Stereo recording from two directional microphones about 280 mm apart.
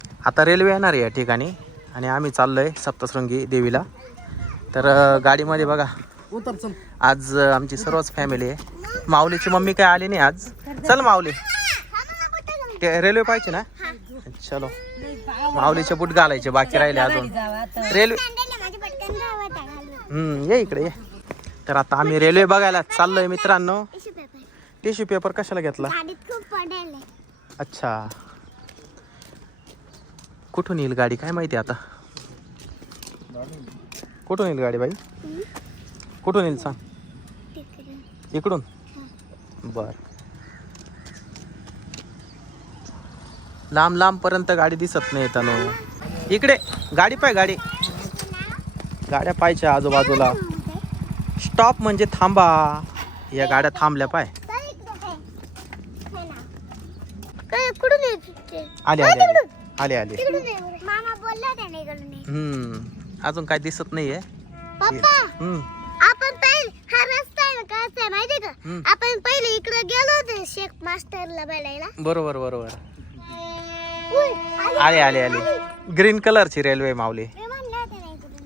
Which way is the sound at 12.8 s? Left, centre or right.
Centre.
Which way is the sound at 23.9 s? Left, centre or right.
Right.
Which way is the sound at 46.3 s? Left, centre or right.
Centre.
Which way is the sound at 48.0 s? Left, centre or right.
Centre.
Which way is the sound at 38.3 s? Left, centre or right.
Centre.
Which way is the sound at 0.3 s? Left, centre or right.
Centre.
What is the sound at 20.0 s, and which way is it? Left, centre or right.
Speech, centre.